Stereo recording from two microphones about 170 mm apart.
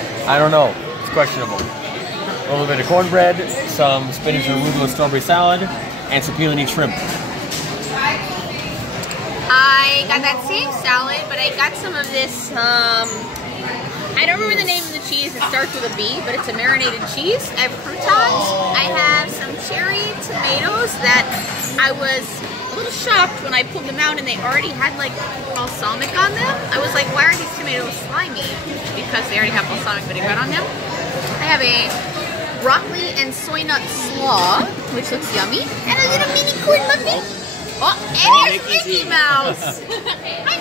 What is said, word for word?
I don't know. It's questionable. A little bit of cornbread, some spinach and arugula strawberry salad, and some peel and eat shrimp. I got that same salad, but I got some of this, um, I don't remember the name of the cheese. It starts with a B, but it's a marinated cheese. I have croutons. I have some cherry tomatoes that I was a little shocked when I pulled them out and they already had like balsamic on them. I was like, why are these tomatoes slimy? Because they already have balsamic vinaigrette on them. I have a broccoli and soy nut slaw, which looks yummy, and a little mini corn muffin. Oh, and here's Mickey Mouse.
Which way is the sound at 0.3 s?
15° right (ahead or behind).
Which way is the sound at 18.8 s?
10° right (ahead or behind).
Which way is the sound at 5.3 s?
35° right (ahead or behind).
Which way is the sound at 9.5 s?
Centre (ahead or behind).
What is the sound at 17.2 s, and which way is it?
Child singing, centre (ahead or behind).